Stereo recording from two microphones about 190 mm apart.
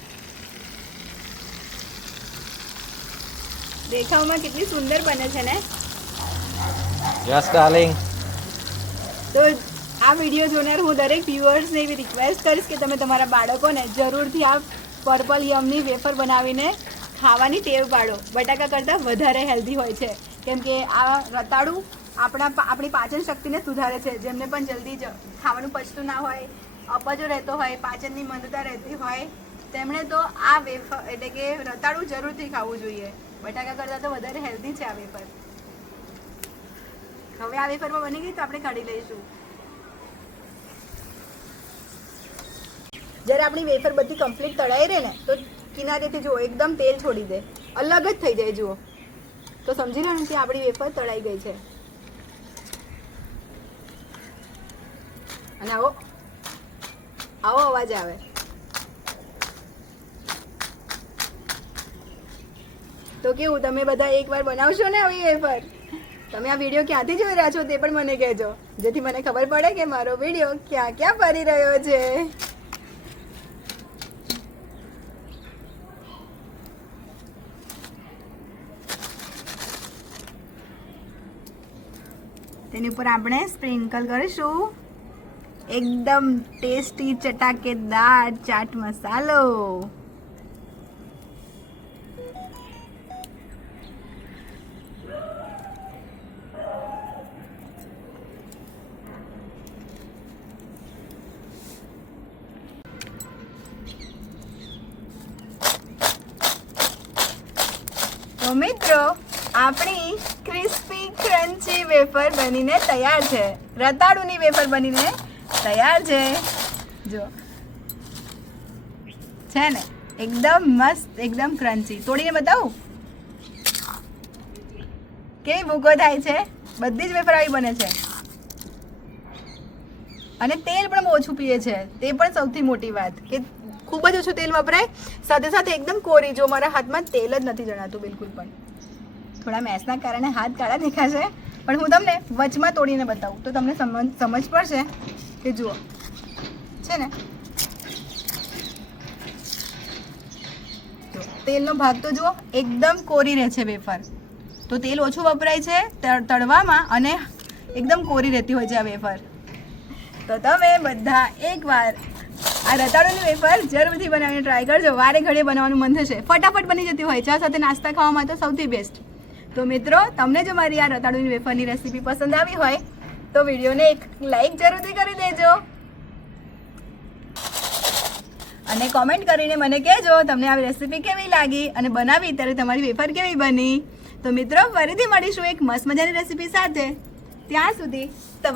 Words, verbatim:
દેખાવમાં કેટલી સુંદર બને છે ને. Yes darling. તો આ વિડીયો જોનાર હું દરેક વ્યુઅર્સને એવી રિક્વેસ્ટ કરીશ કે તમે તમારા બાળકોને જરૂરથી આ પર્પલ યમની વેફર બનાવીને ખાવાની ટેવ પાડો. બટાકા કરતાં વધારે હેલ્ધી હોય છે, કેમ કે આ રતાળું આપણા આપણી પાચન શક્તિને સુધારે છે. જેમને પણ જલ્દી જ ખાવાનું પચતું ના હોય, અપચો રહેતો હોય, પાચનની મંદતા રહેતી હોય, તેમણે તો આ વેફર એટલે કે રતાળું જરૂરથી ખાવું જોઈએ. બટાકા કરતાં તો વધારે હેલ્ધી છે આ વેફર. હવે આ વેફરમાં બની ગઈ તો આપણે કાઢી લઈશું. જ્યારે આપણી વેફર બધી કમ્પ્લીટ તળાઈ રહે ને તો કિનારેથી જુઓ એકદમ તેલ છોડી દે, અલગ જ થઈ જાય. જુઓ તો સમજી લો ને કે આપણી વેફર તળાઈ ગઈ છે. અને આવો આવો અવાજ આવે. તો કેવું, તમે બધા એકવાર બનાવશો ને આવી વેફર? તમે આ વિડીયો ક્યાંથી જોઈ રહ્યા છો તે પણ મને કહેજો, જેથી મને ખબર પડે કે મારો વિડીયો ક્યાં ક્યાં ફરી રહ્યો છે. તેની ઉપર આપણે સ્પ્રિંકલ કરીશું એકદમ ટેસ્ટી ચટાકેદાર ચાટ મસાલો. તો મિત્રો આપણી ક્રિસ્પી ક્રન્ચી વેફર બનીને તૈયાર છે. રતાળુની વેફર બનીને તૈયાર છે. જો છે ને એકદમ મસ્ત, એકદમ ક્રન્ચી. તોડીને બતાવું કેવી ભૂકો થાય છે. બધી જ વેફર આવી બને છે અને તેલ પણ ઓછું પીએ છે. તે પણ સૌથી મોટી વાત કે ખૂબ જ ઓછું તેલ વપરાય. સાથે સાથે એકદમ કોરી. જો મારા હાથમાં તેલ જ નથી જણાતું બિલકુલ પણ. થોડા મેસના કારણે હાથ કાળા દેખાશે, પણ હું તમને વચમાં તોડીને બતાવું તો તમને સમજ સમજ પડશે કે જુઓ છે ને, જો તેલનો ભાગ તો જુઓ એકદમ કોરી રહે છે વેફર. તો તેલ ઓછું વપરાય છે તળવામાં અને એકદમ કોરી રહેતી હોય છે આ વેફર. તો તમે બધા એકવાર આ રતાળુની વેફર જરૂરથી બનાવીને ટ્રાય કરજો. વારે ઘડીએ બનાવવાનું મન થશે. ફટાફટ બની જતી હોય. ચા સાથે નાસ્તા ખાવામાં તો સૌથી બેસ્ટ. તો મિત્રો, તમને જો મારી આ રતાળુની વેફરની રેસીપી પસંદ આવી હોય તો વિડીયોને એક લાઈક જરૂરથી કરી દેજો અને કોમેન્ટ કરીને મને કહેજો તમને આ રેસીપી કેવી લાગી અને બનાવી ત્યારે તમારી વેફર કેવી બની. તો મિત્રો, ફરીથી મળીશું એક મસ્ત મજાની રેસીપી સાથે. ત્યાં સુધી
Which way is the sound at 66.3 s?
25° right (ahead or behind).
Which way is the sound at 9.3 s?
35° right (ahead or behind).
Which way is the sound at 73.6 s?
55° left (ahead or behind).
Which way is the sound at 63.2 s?
25° right (ahead or behind).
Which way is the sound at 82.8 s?
15° right (ahead or behind).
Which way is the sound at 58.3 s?
10° left (ahead or behind).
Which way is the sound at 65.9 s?
25° right (ahead or behind).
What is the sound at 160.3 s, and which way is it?
A woman's voice, centre (ahead or behind).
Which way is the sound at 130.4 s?
Centre (ahead or behind).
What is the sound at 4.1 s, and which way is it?
Speech, 35° right (ahead or behind).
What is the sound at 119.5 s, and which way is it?
A woman's voice, centre (ahead or behind).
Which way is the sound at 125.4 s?
Centre (ahead or behind).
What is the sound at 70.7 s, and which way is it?
A woman's voice, 20° right (ahead or behind).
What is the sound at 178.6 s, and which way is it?
A woman's voice, 10° left (ahead or behind).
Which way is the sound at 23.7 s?
10° right (ahead or behind).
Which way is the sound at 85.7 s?
10° right (ahead or behind).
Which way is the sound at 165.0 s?
10° left (ahead or behind).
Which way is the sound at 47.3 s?
20° right (ahead or behind).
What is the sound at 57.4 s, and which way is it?
A woman's voice, 25° right (ahead or behind).